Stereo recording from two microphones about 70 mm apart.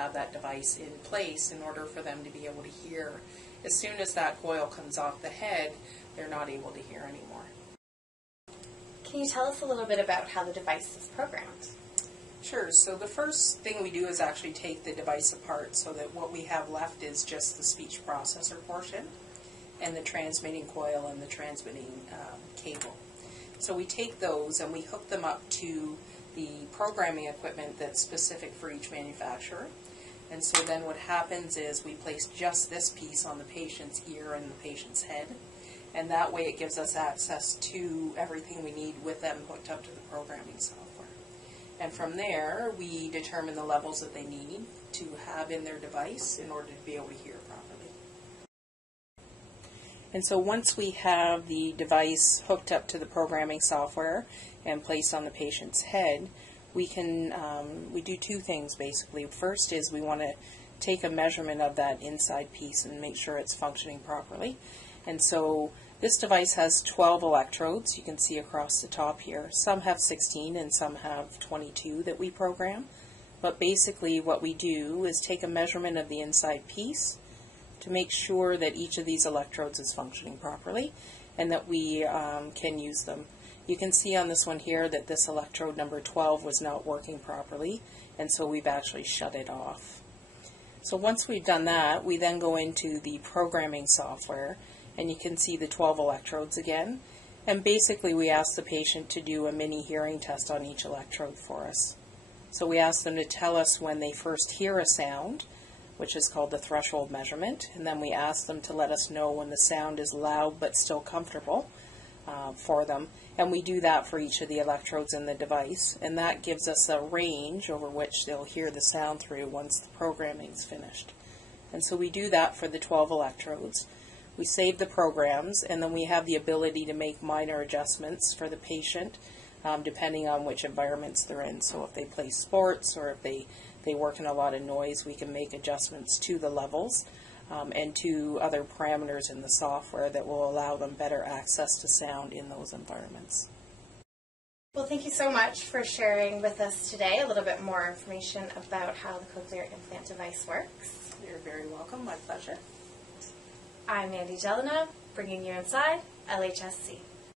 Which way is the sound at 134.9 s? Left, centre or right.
Left.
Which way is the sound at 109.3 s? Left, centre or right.
Left.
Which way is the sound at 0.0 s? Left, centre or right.
Centre.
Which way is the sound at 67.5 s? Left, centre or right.
Left.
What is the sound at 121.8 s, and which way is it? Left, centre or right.
A woman's voice, left.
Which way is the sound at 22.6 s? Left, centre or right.
Centre.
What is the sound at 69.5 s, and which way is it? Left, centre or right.
A woman's voice, left.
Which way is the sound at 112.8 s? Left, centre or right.
Left.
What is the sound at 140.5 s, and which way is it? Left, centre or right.
Speech, left.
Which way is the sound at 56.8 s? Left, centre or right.
Left.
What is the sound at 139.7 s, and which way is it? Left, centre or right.
Speech, left.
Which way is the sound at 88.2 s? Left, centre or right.
Left.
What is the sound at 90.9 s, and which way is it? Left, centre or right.
A woman's voice, left.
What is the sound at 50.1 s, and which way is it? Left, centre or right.
A woman's voice, left.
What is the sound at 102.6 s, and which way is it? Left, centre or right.
A woman's voice, left.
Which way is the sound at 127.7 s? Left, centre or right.
Left.